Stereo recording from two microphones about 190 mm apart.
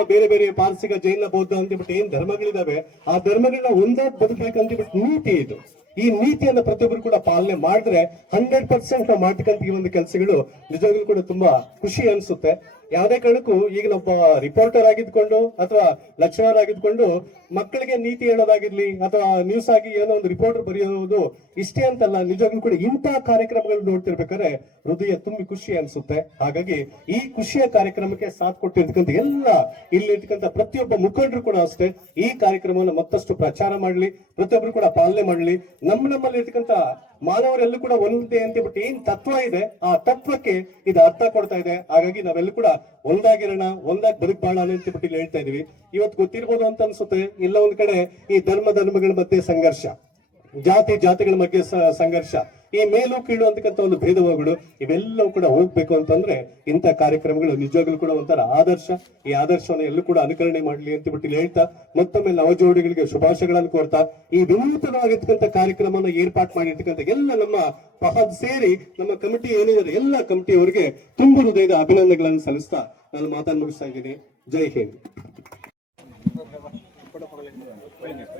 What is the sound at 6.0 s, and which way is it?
Speech, 55° left (ahead or behind).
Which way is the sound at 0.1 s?
60° left (ahead or behind).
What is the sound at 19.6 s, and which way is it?
A man's voice, 50° left (ahead or behind).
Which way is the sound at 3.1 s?
55° left (ahead or behind).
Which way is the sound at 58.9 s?
55° left (ahead or behind).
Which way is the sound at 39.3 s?
55° left (ahead or behind).